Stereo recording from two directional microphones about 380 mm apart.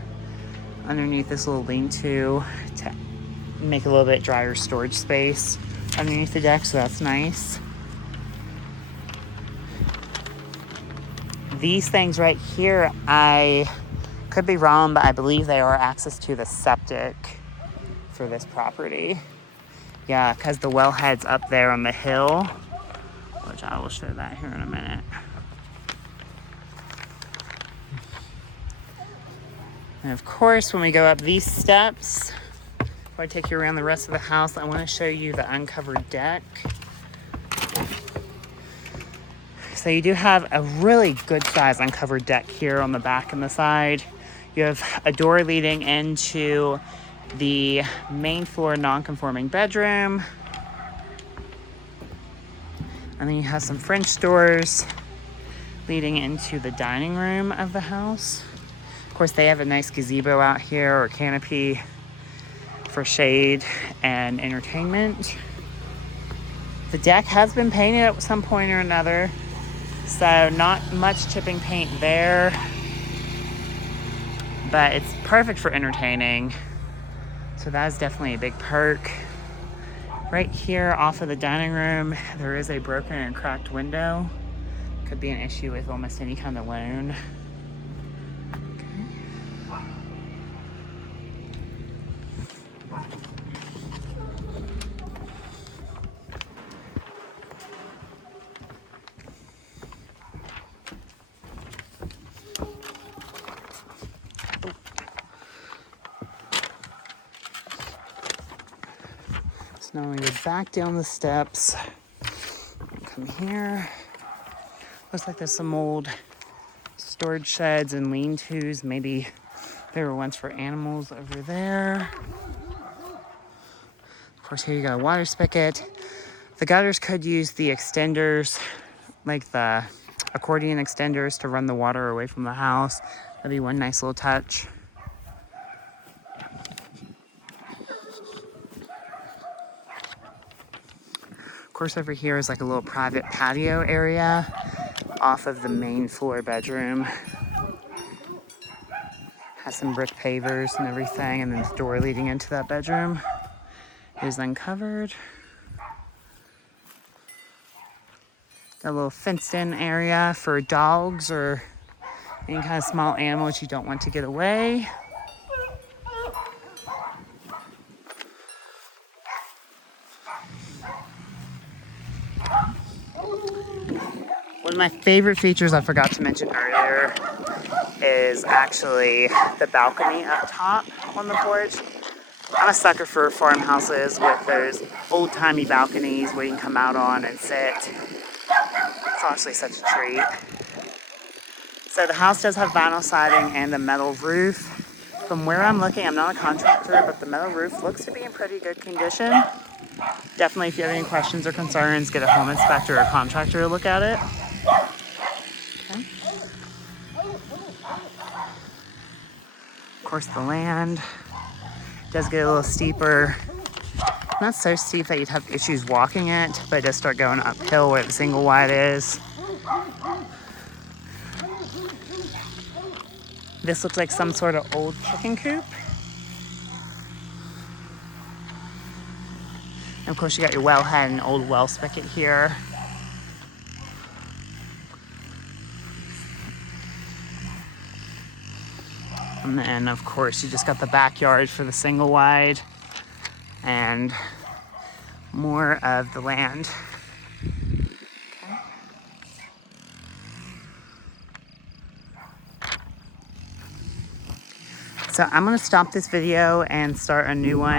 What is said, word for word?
underneath this little lean-to to make a little bit drier storage space underneath the deck, so that's nice. These things right here, I could be wrong, but I believe they are access to the septic for this property. Yeah, because the wellhead's up there on the hill, which I will show that here in a minute. And of course, when we go up these steps, before I take you around the rest of the house, I want to show you the uncovered deck. So you do have a really good size uncovered deck here on the back and the side. You have a door leading into the main floor non-conforming bedroom. And then you have some French doors leading into the dining room of the house. Of course, they have a nice gazebo out here, or canopy, for shade and entertainment. The deck has been painted at some point or another, so not much chipping paint there, but it's perfect for entertaining. So that is definitely a big perk. Right here off of the dining room, there is a broken and cracked window. Could be an issue with almost any kind of loan. Now we go back down the steps, come here. Looks like there's some old storage sheds and lean-tos. Maybe there were ones for animals over there. Of course, here you got a water spigot. The gutters could use the extenders, like the accordion extenders, to run the water away from the house. That'd be one nice little touch. Of course, over here is like a little private patio area off of the main floor bedroom. Has some brick pavers and everything, and then the door leading into that bedroom is uncovered. Got a little fenced-in area for dogs or any kind of small animals you don't want to get away. One of my favorite features I forgot to mention earlier is actually the balcony up top on the porch. I'm a sucker for farmhouses with those old-timey balconies where you can come out on and sit. It's honestly such a treat. So the house does have vinyl siding and a metal roof. From where I'm looking, I'm not a contractor, but the metal roof looks to be in pretty good condition. Definitely, if you have any questions or concerns, get a home inspector or contractor to look at it. Okay. Of course, the land does get a little steeper. Not so steep that you'd have issues walking it, but it does start going uphill where the single wide is. This looks like some sort of old chicken coop. And of course, you got your wellhead and old well spigot here. And then, of course, you just got the backyard for the single wide and more of the land. Okay. So I'm going to stop this video and start a new one.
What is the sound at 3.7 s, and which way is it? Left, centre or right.
Speech, left.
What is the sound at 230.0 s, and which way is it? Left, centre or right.
Speech, centre.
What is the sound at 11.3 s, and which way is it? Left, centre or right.
Speech, centre.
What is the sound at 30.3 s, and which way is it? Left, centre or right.
Speech, centre.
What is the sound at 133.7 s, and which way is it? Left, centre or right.
Speech, centre.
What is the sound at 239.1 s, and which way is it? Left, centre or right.
Speech, centre.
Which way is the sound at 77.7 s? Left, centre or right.
Centre.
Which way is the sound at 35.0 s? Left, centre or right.
Left.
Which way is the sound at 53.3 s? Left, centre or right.
Centre.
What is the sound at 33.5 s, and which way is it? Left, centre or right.
Speech, centre.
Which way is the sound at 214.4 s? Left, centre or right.
Centre.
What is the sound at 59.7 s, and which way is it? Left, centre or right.
Speech, centre.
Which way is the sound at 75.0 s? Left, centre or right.
Left.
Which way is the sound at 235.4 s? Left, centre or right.
Left.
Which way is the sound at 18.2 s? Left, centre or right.
Centre.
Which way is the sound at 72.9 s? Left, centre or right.
Left.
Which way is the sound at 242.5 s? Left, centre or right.
Centre.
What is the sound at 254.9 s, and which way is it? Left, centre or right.
Speech, centre.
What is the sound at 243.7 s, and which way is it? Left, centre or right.
Speech, centre.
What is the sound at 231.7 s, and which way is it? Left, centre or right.
Speech, left.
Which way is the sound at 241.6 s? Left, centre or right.
Left.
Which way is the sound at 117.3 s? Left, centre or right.
Centre.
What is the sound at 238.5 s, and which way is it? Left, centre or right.
Vehicle, left.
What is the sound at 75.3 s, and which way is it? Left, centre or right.
Speech, centre.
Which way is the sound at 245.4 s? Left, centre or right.
Centre.